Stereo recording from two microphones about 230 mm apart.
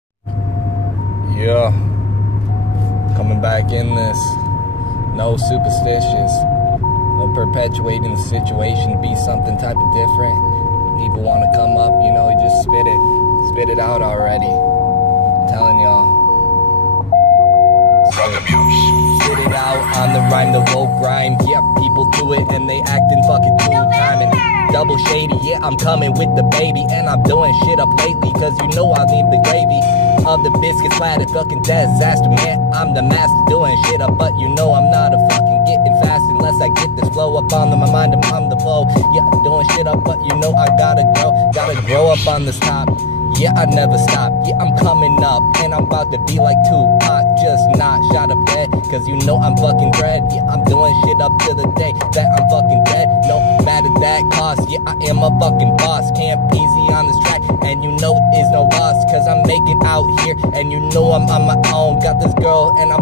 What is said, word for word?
Yeah, coming back in this. No superstitious, no perpetuating the situation to be something type of different. People want to come up, you know, you just spit it, spit it out already. I'm telling y'all. Drug abuse. Spit it out on the rhyme, the woke grind. Yep, people do it and they acting fucking two timing. Double shady, yeah, I'm coming with the baby. And I'm doing shit up lately, cause you know I need the gravy of the biscuits, flat, a fucking disaster, man. I'm the master doing shit up, but you know I'm not a fucking getting fast unless I get this flow up on my mind, I'm on the flow. Yeah, I'm doing shit up, but you know I gotta grow, gotta grow up on this top. Yeah, I never stop, yeah, I'm coming up, and I'm about to be like Tupac, just not shot up dead, cause you know I'm fucking dread. Yeah, I'm doing shit up to the day that I'm fucking dead, no matter that cost. Yeah, I am a fucking boss, Camp Easy on this track, and you know it's no loss, cause I'm making out here, and you know I'm on my own. Got this girl, and I'm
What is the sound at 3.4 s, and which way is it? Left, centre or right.
Speech, centre.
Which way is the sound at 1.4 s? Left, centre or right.
Centre.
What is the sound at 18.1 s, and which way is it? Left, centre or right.
Music, left.